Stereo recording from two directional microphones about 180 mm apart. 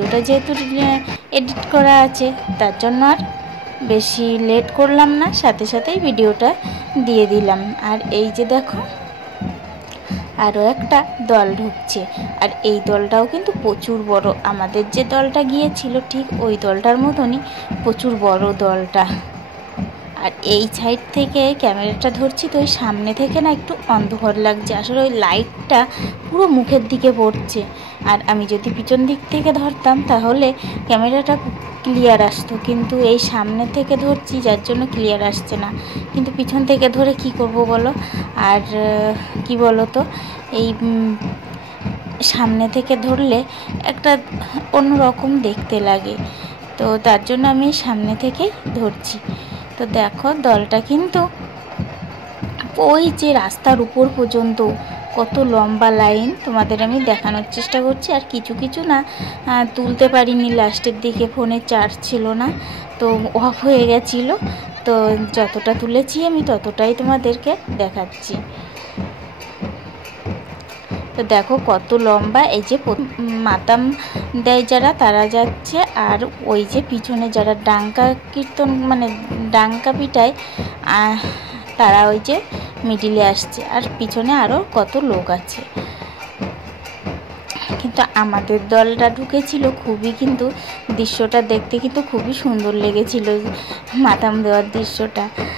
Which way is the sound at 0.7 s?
30° right (ahead or behind).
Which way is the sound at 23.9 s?
30° right (ahead or behind).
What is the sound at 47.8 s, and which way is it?
A woman's voice, 30° right (ahead or behind).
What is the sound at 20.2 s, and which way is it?
A woman's voice, 35° right (ahead or behind).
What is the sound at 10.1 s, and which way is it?
A woman's voice, 30° right (ahead or behind).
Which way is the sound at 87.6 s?
30° right (ahead or behind).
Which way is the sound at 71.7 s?
30° right (ahead or behind).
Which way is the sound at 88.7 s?
30° right (ahead or behind).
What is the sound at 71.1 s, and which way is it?
A woman's voice, 30° right (ahead or behind).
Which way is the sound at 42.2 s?
30° right (ahead or behind).